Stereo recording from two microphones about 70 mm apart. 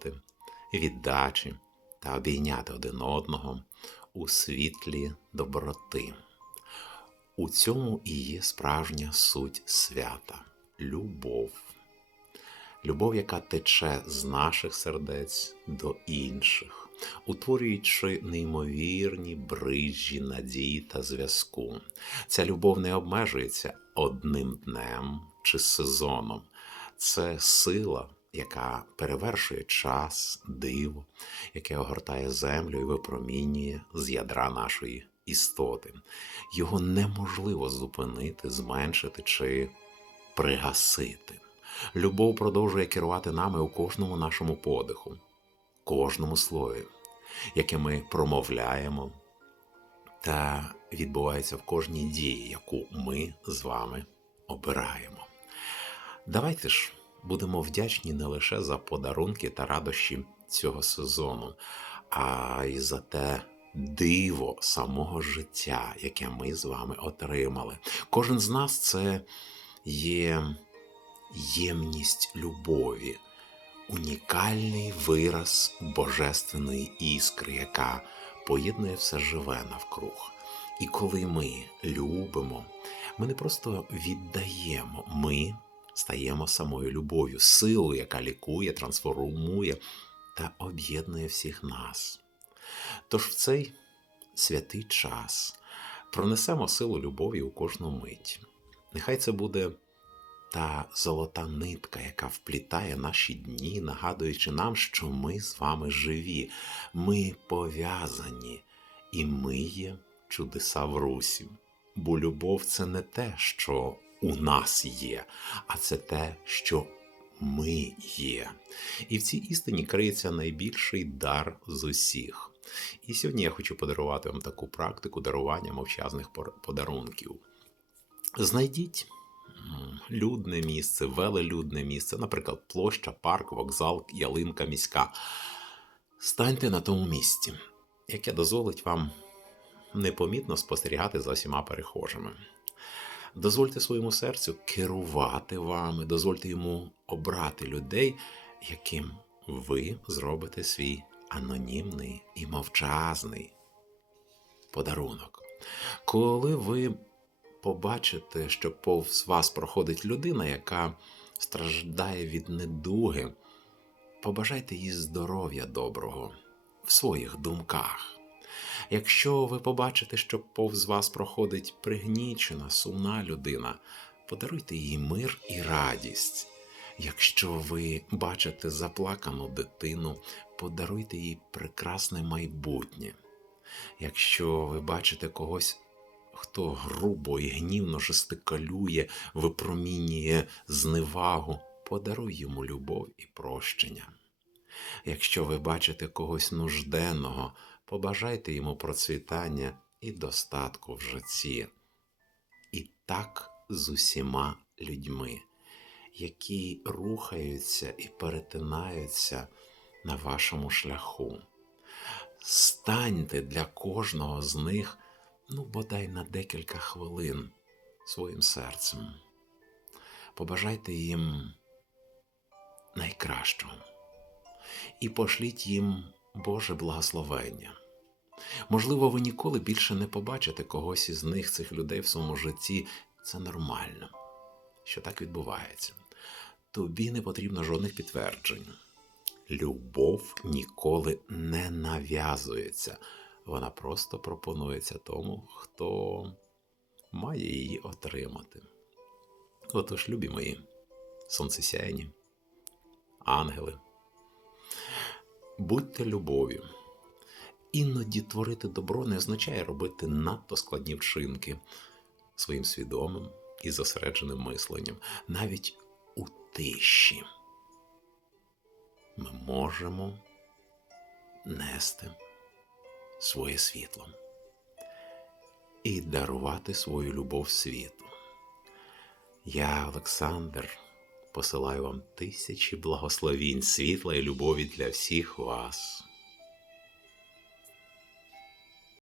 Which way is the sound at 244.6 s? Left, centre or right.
Left.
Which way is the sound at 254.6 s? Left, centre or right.
Left.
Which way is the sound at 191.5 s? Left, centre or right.
Left.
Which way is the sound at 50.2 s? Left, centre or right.
Left.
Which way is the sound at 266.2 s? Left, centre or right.
Left.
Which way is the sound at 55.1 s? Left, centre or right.
Left.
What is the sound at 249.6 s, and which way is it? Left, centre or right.
Speech, left.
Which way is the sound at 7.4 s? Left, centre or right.
Left.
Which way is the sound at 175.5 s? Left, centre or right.
Left.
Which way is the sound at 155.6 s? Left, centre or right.
Left.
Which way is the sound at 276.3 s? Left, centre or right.
Left.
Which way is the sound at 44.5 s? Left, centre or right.
Left.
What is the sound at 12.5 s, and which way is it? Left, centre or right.
Speech, left.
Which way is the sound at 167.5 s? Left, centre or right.
Left.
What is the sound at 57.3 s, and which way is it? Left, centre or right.
Speech, left.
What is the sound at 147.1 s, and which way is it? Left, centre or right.
Speech, left.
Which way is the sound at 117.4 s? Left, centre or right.
Left.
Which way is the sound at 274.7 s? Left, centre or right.
Left.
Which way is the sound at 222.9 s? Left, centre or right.
Left.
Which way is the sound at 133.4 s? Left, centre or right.
Left.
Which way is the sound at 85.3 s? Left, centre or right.
Left.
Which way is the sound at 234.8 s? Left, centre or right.
Left.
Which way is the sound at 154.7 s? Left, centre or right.
Left.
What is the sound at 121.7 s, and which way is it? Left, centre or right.
Speech, left.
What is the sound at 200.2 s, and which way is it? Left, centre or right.
Speech, left.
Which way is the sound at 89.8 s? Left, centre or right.
Left.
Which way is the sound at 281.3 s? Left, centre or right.
Left.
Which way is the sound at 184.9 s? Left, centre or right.
Left.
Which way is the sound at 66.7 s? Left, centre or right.
Left.